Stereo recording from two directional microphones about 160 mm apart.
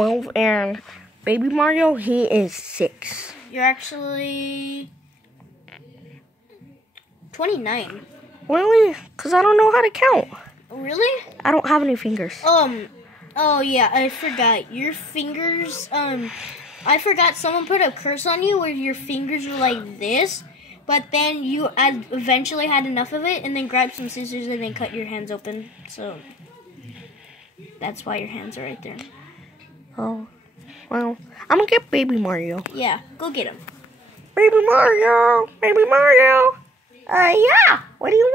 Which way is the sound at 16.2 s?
5° right (ahead or behind).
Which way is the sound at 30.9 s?
Centre (ahead or behind).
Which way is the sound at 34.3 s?
10° right (ahead or behind).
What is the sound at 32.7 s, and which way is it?
A woman's voice, 35° left (ahead or behind).